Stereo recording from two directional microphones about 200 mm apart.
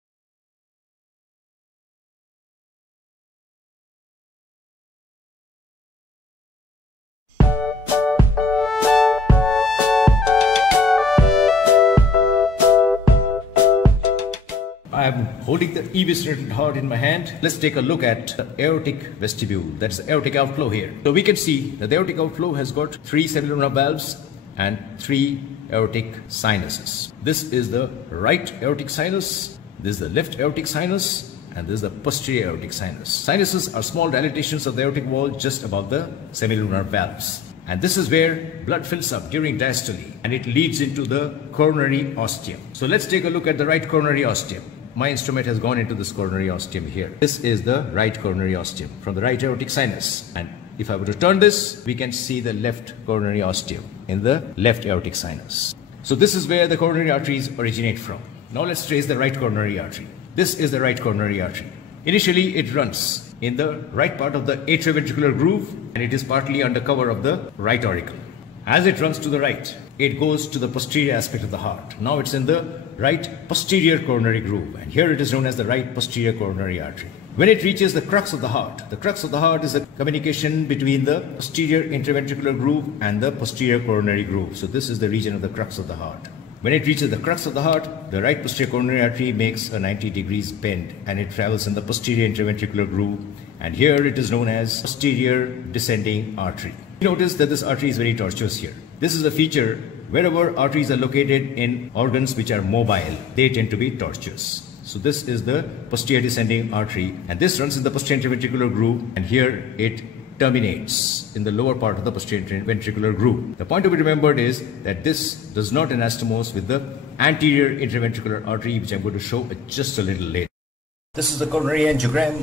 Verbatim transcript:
I'm holding the eviscerated heart in my hand. Let's take a look at the aortic vestibule. That's the aortic outflow here. So we can see that the aortic outflow has got three central valves and three aortic sinuses. This is the right aortic sinus, this is the left aortic sinus, and this is the posterior aortic sinus. Sinuses are small dilatations of the aortic wall just above the semilunar valves. And this is where blood fills up during diastole and it leads into the coronary ostium. So let's take a look at the right coronary ostium. My instrument has gone into this coronary ostium here. This is the right coronary ostium from the right aortic sinus. And if I were to turn this, we can see the left coronary ostium in the left aortic sinus. So this is where the coronary arteries originate from. Now let's trace the right coronary artery. This is the right coronary artery. Initially, it runs in the right part of the atrioventricular groove and it is partly under cover of the right auricle. As it runs to the right, it goes to the posterior aspect of the heart. Now it's in the right posterior coronary groove, and here it is known as the right posterior coronary artery. When it reaches the crux of the heart, the crux of the heart is a communication between the posterior interventricular groove and the posterior coronary groove. So this is the region of the crux of the heart. When it reaches the crux of the heart, the right posterior coronary artery makes a ninety degrees bend and it travels in the posterior interventricular groove, and here it is known as posterior descending artery. Notice that this artery is very tortuous here. This is a feature wherever arteries are located in organs which are mobile, they tend to be tortuous. So this is the posterior descending artery, and this runs in the posterior interventricular groove, and here it terminates in the lower part of the posterior interventricular groove. The point to be remembered is that this does not anastomose with the anterior interventricular artery, which I'm going to show just a little later. This is the coronary angiogram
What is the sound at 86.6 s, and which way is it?
A man's voice, 45° left (ahead or behind).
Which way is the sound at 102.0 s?
45° left (ahead or behind).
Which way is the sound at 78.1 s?
40° left (ahead or behind).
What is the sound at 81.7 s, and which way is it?
A man's voice, 40° left (ahead or behind).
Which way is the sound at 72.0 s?
45° left (ahead or behind).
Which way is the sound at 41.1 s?
50° left (ahead or behind).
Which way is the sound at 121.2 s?
Centre (ahead or behind).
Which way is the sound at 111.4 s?
50° left (ahead or behind).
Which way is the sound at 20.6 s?
45° left (ahead or behind).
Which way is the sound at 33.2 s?
45° left (ahead or behind).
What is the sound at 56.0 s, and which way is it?
A man's voice, 40° left (ahead or behind).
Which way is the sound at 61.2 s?
45° left (ahead or behind).